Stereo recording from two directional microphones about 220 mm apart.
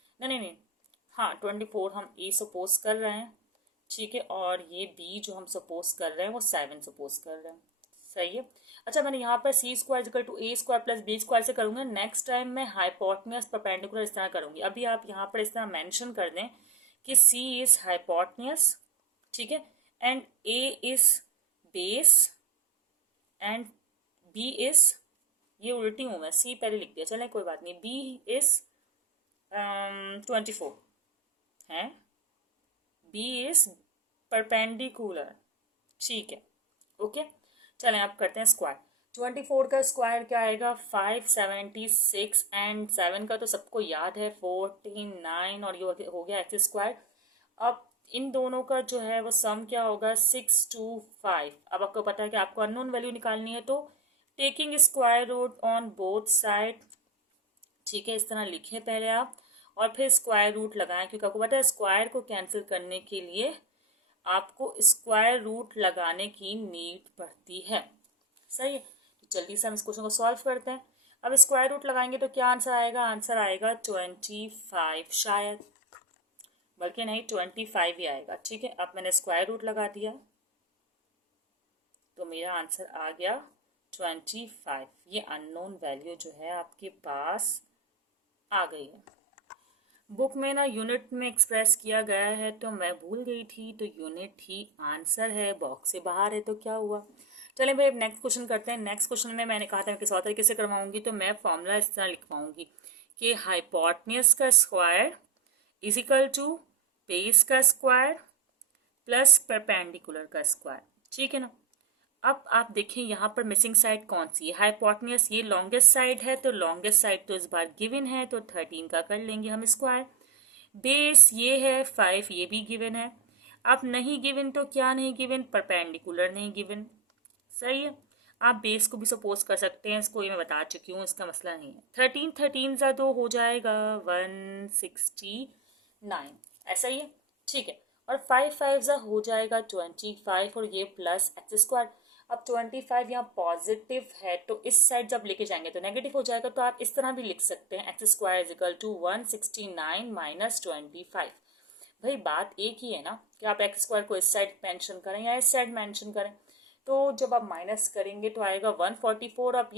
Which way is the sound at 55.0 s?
30° right (ahead or behind).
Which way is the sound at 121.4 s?
45° right (ahead or behind).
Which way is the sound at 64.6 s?
30° right (ahead or behind).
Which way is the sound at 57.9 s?
25° right (ahead or behind).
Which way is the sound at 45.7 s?
25° right (ahead or behind).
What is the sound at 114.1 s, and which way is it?
A woman's voice, 50° right (ahead or behind).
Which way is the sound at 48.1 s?
25° right (ahead or behind).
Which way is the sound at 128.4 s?
50° right (ahead or behind).